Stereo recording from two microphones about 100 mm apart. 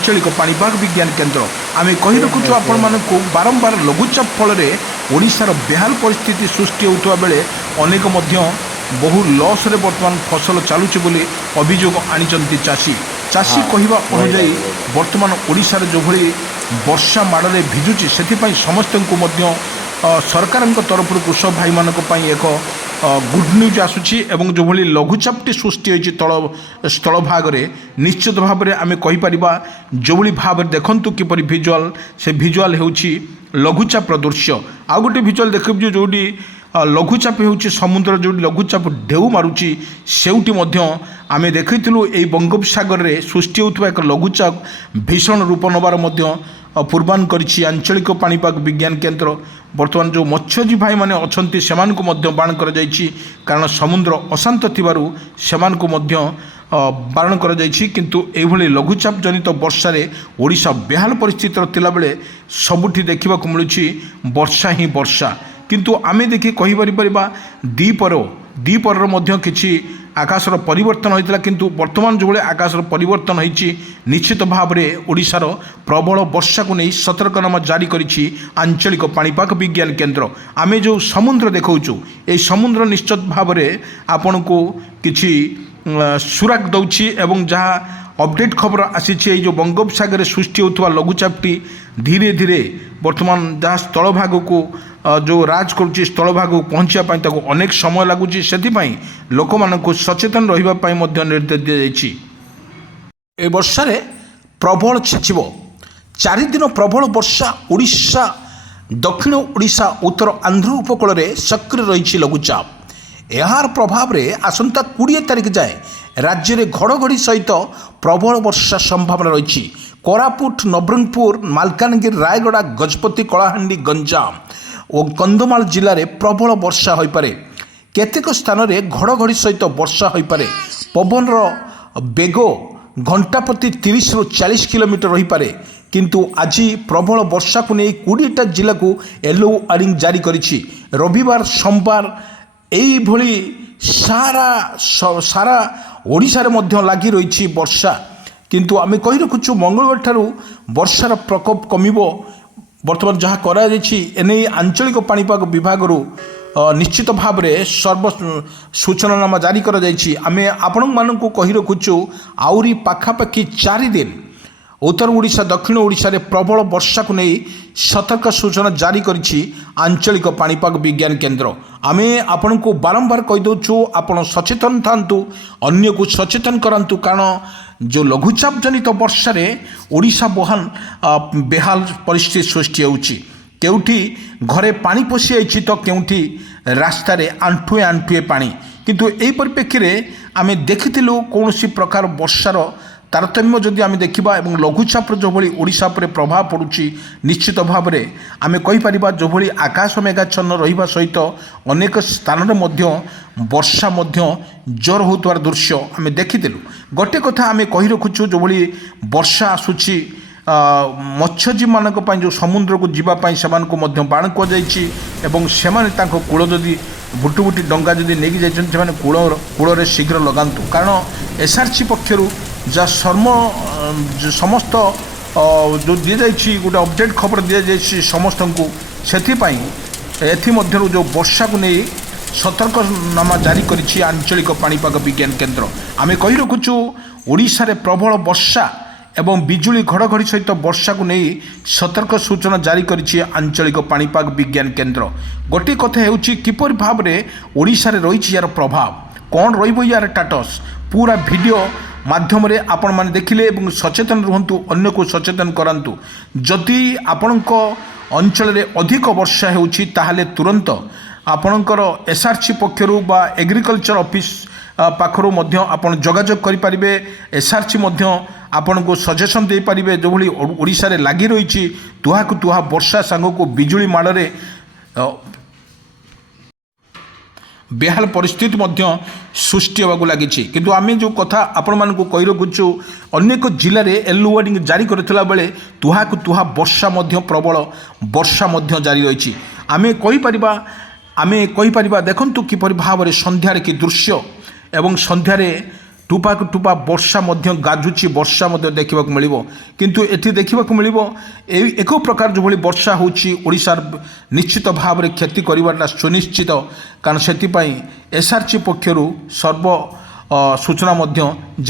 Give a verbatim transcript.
ଆଞ୍ଚଳିକ ପାଣିପାଗ ବିଜ୍ଞାନ କେନ୍ଦ୍ର ଆମେ କହି ରଖୁଛୁ ଆପଣମାନଙ୍କୁ ବାରମ୍ବାର ଲଘୁଚାପ ଫଳରେ ଓଡ଼ିଶାର ବେହାଲ ପରିସ୍ଥିତି ସୃଷ୍ଟି ହେଉଥିବା ବେଳେ ଅନେକ ମଧ୍ୟ ବହୁ ଲସ୍ରେ ବର୍ତ୍ତମାନ ଫସଲ ଚାଲୁଛି ବୋଲି ଅଭିଯୋଗ ଆଣିଛନ୍ତି ଚାଷୀ ଚାଷୀ କହିବା ଅନୁଯାୟୀ ବର୍ତ୍ତମାନ ଓଡ଼ିଶାର ଯେଉଁଭଳି ବର୍ଷା ମାଡ଼ରେ ଭିଜୁଛି ସେଥିପାଇଁ ସମସ୍ତଙ୍କୁ ମଧ୍ୟ ସରକାରଙ୍କ ତରଫରୁ କୃଷକ ଭାଇମାନଙ୍କ ପାଇଁ ଏକ ଗୁଡ୍ ନ୍ୟୁଜ୍ ଆସୁଛି ଏବଂ ଯେଉଁଭଳି ଲଘୁଚାପଟି ସୃଷ୍ଟି ହୋଇଛି ତଳ ସ୍ଥଳ ଭାଗରେ ନିଶ୍ଚିତ ଭାବରେ ଆମେ କହିପାରିବା ଯେଉଁଭଳି ଭାବରେ ଦେଖନ୍ତୁ କିପରି ଭିଜୁଆଲ୍ ସେ ଭିଜୁଆଲ୍ ହେଉଛି ଲଘୁଚାପର ଦୃଶ୍ୟ ଆଉ ଗୋଟେ ଭିଜୁଆଲ୍ ଦେଖୁଛୁ ଯେଉଁଠି ଲଘୁଚାପ ହେଉଛି ସମୁଦ୍ର ଯେଉଁଠି ଲଘୁଚାପ ଢେଉ ମାରୁଛି ସେଇଠି ମଧ୍ୟ ଆମେ ଦେଖିଥିଲୁ ଏହି ବଙ୍ଗୋପସାଗରରେ ସୃଷ୍ଟି ହେଉଥିବା ଏକ ଲଘୁଚାପ ଭୀଷଣ ରୂପ ନେବାର ମଧ୍ୟ ପୂର୍ବାନ କରିଛି ଆଞ୍ଚଳିକ ପାଣିପାଗ ବିଜ୍ଞାନ କେନ୍ଦ୍ର ବର୍ତ୍ତମାନ ଯେଉଁ ମତ୍ସ୍ୟଜୀବୀ ଭାଇମାନେ ଅଛନ୍ତି ସେମାନଙ୍କୁ ମଧ୍ୟ ବାରଣ କରାଯାଇଛି କାରଣ ସମୁଦ୍ର ଅଶାନ୍ତ ଥିବାରୁ ସେମାନଙ୍କୁ ମଧ୍ୟ ବାରଣ କରାଯାଇଛି କିନ୍ତୁ ଏଇଭଳି ଲଘୁଚାପ ଜନିତ ବର୍ଷାରେ ଓଡ଼ିଶା ବେହାଲ ପରିସ୍ଥିତିର ଥିଲାବେଳେ ସବୁଠି ଦେଖିବାକୁ ମିଳୁଛି ବର୍ଷା ହିଁ ବର୍ଷା କିନ୍ତୁ ଆମେ ଦେଖି କହିପାରିବା ଦ୍ୱିପହର ଦ୍ୱିପହରର ମଧ୍ୟ କିଛି ଆକାଶର ପରିବର୍ତ୍ତନ ହୋଇଥିଲା କିନ୍ତୁ ବର୍ତ୍ତମାନ ଯେଉଁଭଳି ଆକାଶର ପରିବର୍ତ୍ତନ ହୋଇଛି ନିଶ୍ଚିତ ଭାବରେ ଓଡ଼ିଶାର ପ୍ରବଳ ବର୍ଷାକୁ ନେଇ ସତର୍କନାମା ଜାରି କରିଛି ଆଞ୍ଚଳିକ ପାଣିପାଗ ବିଜ୍ଞାନ କେନ୍ଦ୍ର ଆମେ ଯେଉଁ ସମୁଦ୍ର ଦେଖାଉଛୁ ଏହି ସମୁଦ୍ର ନିଶ୍ଚିତ ଭାବରେ ଆପଣଙ୍କୁ କିଛି ସୁରାଗ ଦେଉଛି ଏବଂ ଯାହା ଅପଡେଟ୍ ଖବର ଆସିଛି ଏଇ ଯେଉଁ ବଙ୍ଗୋପସାଗରରେ ସୃଷ୍ଟି ହେଉଥିବା ଲଘୁଚାପଟି ଧୀରେ ଧୀରେ ବର୍ତ୍ତମାନ ଯାହା ସ୍ଥଳଭାଗକୁ ଯେଉଁ ରାଜ କରୁଛି ସ୍ଥଳଭାଗକୁ ପହଞ୍ଚିବା ପାଇଁ ତାକୁ ଅନେକ ସମୟ ଲାଗୁଛି ସେଥିପାଇଁ ଲୋକମାନଙ୍କୁ ସଚେତନ ରହିବା ପାଇଁ ମଧ୍ୟ ନିର୍ଦ୍ଦେଶ ଦିଆଯାଇଛି ଏ ବର୍ଷାରେ ପ୍ରବଳ ଛେଚିବ ଚାରିଦିନ ପ୍ରବଳ ବର୍ଷା ଓଡ଼ିଶା ଦକ୍ଷିଣ ଓଡ଼ିଶା ଉତ୍ତର ଆନ୍ଧ୍ର ଉପକୂଳରେ ସକ୍ରିୟ ରହିଛି ଲଘୁଚାପ ଏହାର ପ୍ରଭାବରେ ଆସନ୍ତା କୋଡ଼ିଏ ତାରିଖ ଯାଏଁ ରାଜ୍ୟରେ ଘଡ଼ଘଡ଼ି ସହିତ ପ୍ରବଳ ବର୍ଷା ସମ୍ଭାବନା ରହିଛି କୋରାପୁଟ ନବରଙ୍ଗପୁର ମାଲକାନଗିରି ରାୟଗଡ଼ା ଗଜପତି କଳାହାଣ୍ଡି ଗଞ୍ଜାମ ଓ କନ୍ଧମାଳ ଜିଲ୍ଲାରେ ପ୍ରବଳ ବର୍ଷା ହୋଇପାରେ କେତେକ ସ୍ଥାନରେ ଘଡ଼ଘଡ଼ି ସହିତ ବର୍ଷା ହୋଇପାରେ ପବନର ବେଗ ଘଣ୍ଟା ପ୍ରତି ତିରିଶରୁ ଚାଳିଶ କିଲୋମିଟର ରହିପାରେ କିନ୍ତୁ ଆଜି ପ୍ରବଳ ବର୍ଷାକୁ ନେଇ କୋଡ଼ିଏଟା ଜିଲ୍ଲାକୁ ୟେଲୋ ୱାର୍ଣ୍ଣିଂ ଜାରି କରିଛି ରବିବାର ସୋମବାର এইভাবে সারা সারা ওড়িশার মধ্যে লাগি রয়েছে বর্ষা কিন্তু আমি কই রাখুছু মঙ্গলবার ঠারু বর্ষার প্রকোপ কমিব বর্তমান যা করা যাইছি এনে আঞ্চলিক পাণিপাগ বিভাগরু নিশ্চিত ভাবে সর্ব সূচনানামা জারি করা যাইছি আমি আপন মানকু কই রাখুছু আউরি পাখাপাখি চারি দিন उत्तर ओडिशा दक्षिण ओडिशा रे प्रबल वर्षा को नहीं सतर्क सूचना जारी करिछि आंचलिक पाणीपाग विज्ञान केन्द्र। आमे आपन को बारंबार कहि दउछु आपण सचेतन थांतु, अन्य को सचेतन करंतु, कारण जो लघुचाप जनित वर्षा रे ओडिशा बहाल बेहाल परिस्थिति सृष्टि होउछि। केउठी घरे पानी पशि आइछि तो केउठी रास्ता रे आंठुए आंठुए पानी। किंतु एई परिप्रेक्षी रे आमे देखिथिलु कोनोसी प्रकार वर्षार तारतम्य जदि आम देखा और लघुचाप जो भाई ओडिशा पर प्रभाव पड़ुछि निश्चित भाव में आम कहीपर जो भाई आकाश मेघाच्छन्न रहिबा सहित अनेक स्थान वर्षा जोर होतार दृश्य आम देखिलु। गोटे कथा आम कही रखुचु जो भाई वर्षा आसुछि मत्स्यजीवी मानक जो समुद्र को जीवाई से बाण कहुई एवं से कूल जदि बुटु बुटी डंगा जदि नहीं जाइए कूल कूल शीघ्र लगातु, कारण एसआरसी पक्षर जहाँ सर्म समस्त जो दी जाइए गोटे अपडेट खबर दी जाइए समस्त को से जो वर्षा को नहीं सतर्कनामा जारी करिछि आंचलिक पाणीपाग विज्ञान केन्द्र। आमे कही रखुचु ओडिशा रे प्रबल वर्षा एवं बिजुली घड़घड़ी सहित वर्षा को नहीं सतर्क सूचना जारी करिछि आंचलिक पाणीपाग विज्ञान केन्द्र। गोटे कथा हेउछि किपर भाव में ओडिशा रे रहिछि यार प्रभाव कौन रहिबो यार स्टेटस पूरा वीडियो माध्यम रे आपण माने देखिले एवं सचेतन रुहंतु, अन्य को सचेतन करंतु। जदि आपणक अंचल रे अधिक वर्षा हेउछि ताहाले तुरंत आपणकर एसआरसी पक्षरु बा एग्रीकल्चर ऑफिस पाखरु मध्य आपण जोगाजोग करि परिबे। एसआरसी मध्य आपण को सजेशन दे परिबे जो भली ओडिशा रे लागि रहिछि तुहा को तुहा वर्षा संग को बिजुली माडरे बेहाल परिस्थिति मध्य सृष्टि होगा लगी। किंतु आम जो कथा आपण मान को कही रखुचु अनेक जिले में येलो वार्निंग जारी करथिला बेले तुहा को तुहा वर्षा मध्य प्रबल वर्षा मध्य जारी रही। आमे कहि परिबा आमे कहि परिबा देखंतु किपरि भाव में संध्यारे कि दृश्य एवं संध्यारे टुपा टुपा वर्षा मध्य गाजुची वर्षा मध्य देखा मिलिबो। किंतु एठी देखा मिलिबो एक प्रकार जो भली वर्षा होची ओडिशा निश्चित भाव में क्षति करिवाटा सुनिश्चित, कारण सेति पई एसआरसी पक्षरु सर्व सूचना मध्य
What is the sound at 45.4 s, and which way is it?
A man's voice, 30° right (ahead or behind).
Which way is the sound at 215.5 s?
25° right (ahead or behind).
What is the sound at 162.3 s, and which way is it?
A man's voice, 50° right (ahead or behind).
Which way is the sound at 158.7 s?
40° right (ahead or behind).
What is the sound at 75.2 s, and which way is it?
A man's voice, 15° right (ahead or behind).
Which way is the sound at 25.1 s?
40° right (ahead or behind).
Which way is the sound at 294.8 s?
20° right (ahead or behind).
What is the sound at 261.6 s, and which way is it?
A man's voice, 35° right (ahead or behind).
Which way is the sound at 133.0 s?
25° right (ahead or behind).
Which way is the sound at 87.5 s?
25° right (ahead or behind).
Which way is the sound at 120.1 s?
50° right (ahead or behind).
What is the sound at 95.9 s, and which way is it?
A man's voice, 30° right (ahead or behind).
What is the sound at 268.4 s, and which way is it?
A man's voice, 50° right (ahead or behind).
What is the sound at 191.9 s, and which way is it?
A man's voice, 40° right (ahead or behind).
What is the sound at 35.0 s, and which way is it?
A man's voice, 20° right (ahead or behind).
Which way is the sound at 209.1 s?
45° right (ahead or behind).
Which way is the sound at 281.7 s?
30° right (ahead or behind).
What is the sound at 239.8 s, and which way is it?
A man's voice, 40° right (ahead or behind).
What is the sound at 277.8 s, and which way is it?
A man's voice, 50° right (ahead or behind).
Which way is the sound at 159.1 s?
20° right (ahead or behind).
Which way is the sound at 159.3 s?
45° right (ahead or behind).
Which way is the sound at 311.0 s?
40° right (ahead or behind).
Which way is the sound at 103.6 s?
30° right (ahead or behind).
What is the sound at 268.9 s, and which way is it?
A man's voice, 40° right (ahead or behind).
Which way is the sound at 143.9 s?
55° right (ahead or behind).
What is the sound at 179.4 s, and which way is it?
A man's voice, 70° right (ahead or behind).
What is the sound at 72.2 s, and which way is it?
A man's voice, 25° right (ahead or behind).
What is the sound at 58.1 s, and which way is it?
A man's voice, 20° right (ahead or behind).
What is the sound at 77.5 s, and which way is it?
A man's voice, 25° right (ahead or behind).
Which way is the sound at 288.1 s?
40° right (ahead or behind).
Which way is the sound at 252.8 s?
25° right (ahead or behind).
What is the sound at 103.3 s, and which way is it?
Speech, 55° right (ahead or behind).